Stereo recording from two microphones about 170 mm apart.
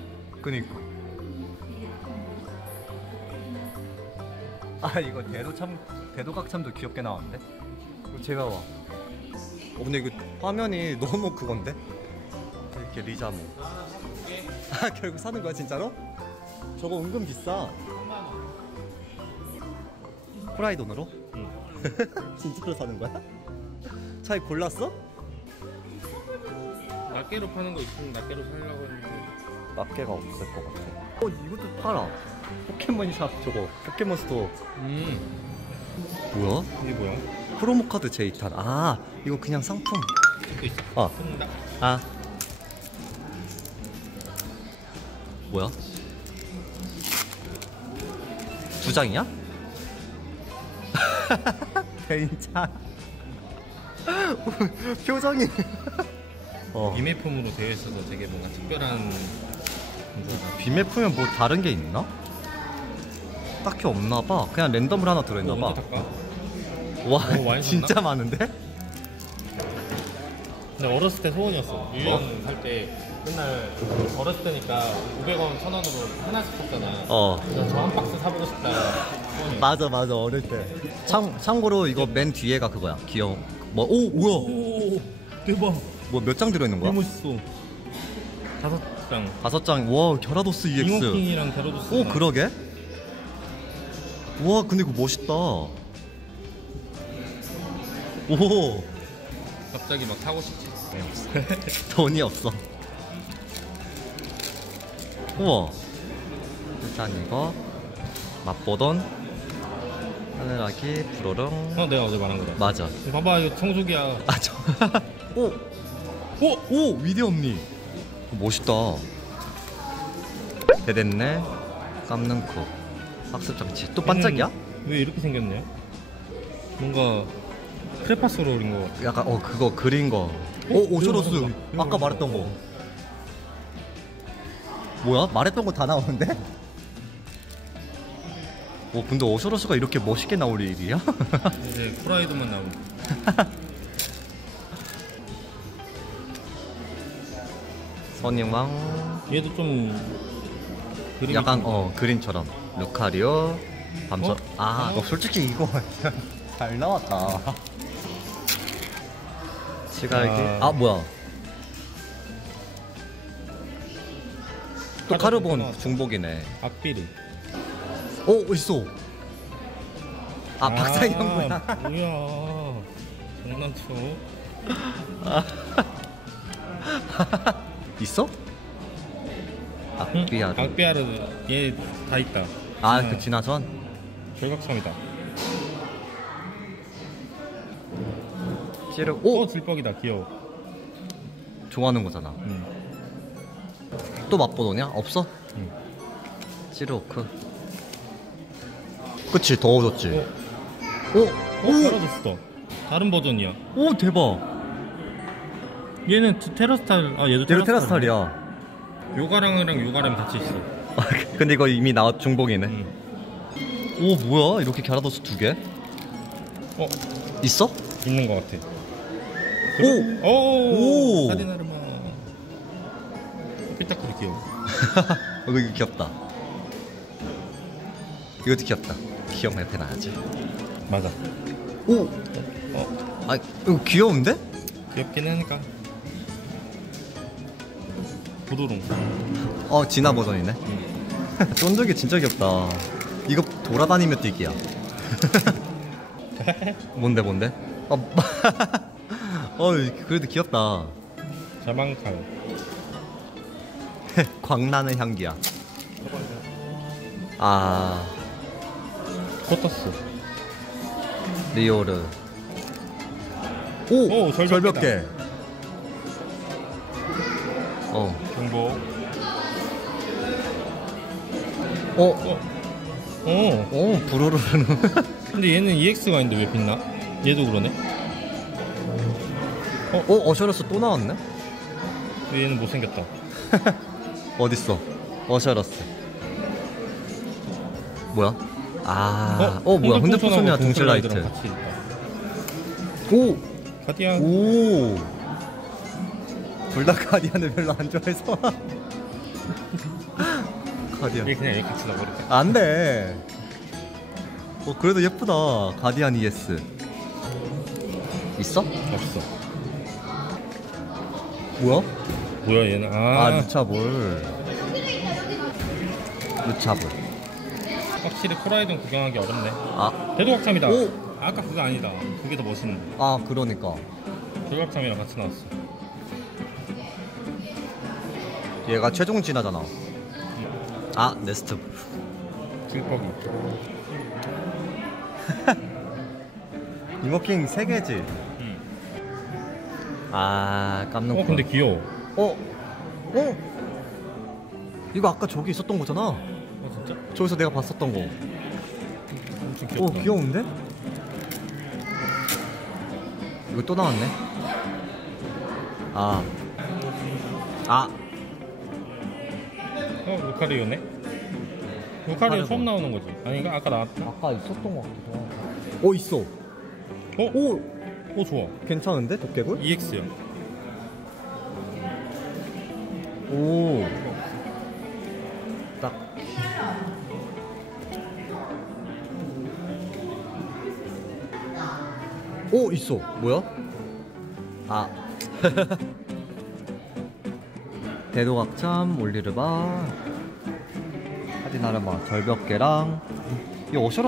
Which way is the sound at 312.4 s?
65° right (ahead or behind).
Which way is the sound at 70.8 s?
60° right (ahead or behind).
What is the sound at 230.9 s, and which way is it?
Speech, 50° right (ahead or behind).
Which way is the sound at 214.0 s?
Centre (ahead or behind).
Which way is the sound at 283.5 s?
10° left (ahead or behind).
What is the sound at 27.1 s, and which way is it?
Speech, 70° left (ahead or behind).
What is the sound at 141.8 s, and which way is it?
A man's voice, 70° right (ahead or behind).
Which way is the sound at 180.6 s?
55° right (ahead or behind).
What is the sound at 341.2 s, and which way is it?
Speech, 70° right (ahead or behind).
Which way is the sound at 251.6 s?
50° right (ahead or behind).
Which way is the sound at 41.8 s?
Centre (ahead or behind).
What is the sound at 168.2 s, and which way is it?
Speech, centre (ahead or behind).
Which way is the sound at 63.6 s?
10° right (ahead or behind).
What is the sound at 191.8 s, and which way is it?
Speech, 5° right (ahead or behind).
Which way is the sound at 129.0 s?
Centre (ahead or behind).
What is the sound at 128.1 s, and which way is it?
Speech, 65° right (ahead or behind).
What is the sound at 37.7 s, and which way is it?
Speech, 5° right (ahead or behind).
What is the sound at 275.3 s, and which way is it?
Speech, 60° right (ahead or behind).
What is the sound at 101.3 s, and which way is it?
Speech, 75° right (ahead or behind).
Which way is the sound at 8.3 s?
15° right (ahead or behind).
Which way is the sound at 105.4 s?
5° right (ahead or behind).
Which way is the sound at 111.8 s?
55° right (ahead or behind).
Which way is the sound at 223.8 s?
60° right (ahead or behind).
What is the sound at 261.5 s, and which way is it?
Speech, centre (ahead or behind).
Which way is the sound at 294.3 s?
10° left (ahead or behind).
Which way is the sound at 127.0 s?
80° right.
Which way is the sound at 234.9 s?
60° right (ahead or behind).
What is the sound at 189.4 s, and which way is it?
Speech, 55° right (ahead or behind).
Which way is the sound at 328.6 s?
Centre (ahead or behind).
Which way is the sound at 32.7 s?
10° right (ahead or behind).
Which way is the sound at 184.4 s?
50° right (ahead or behind).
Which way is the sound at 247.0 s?
Centre (ahead or behind).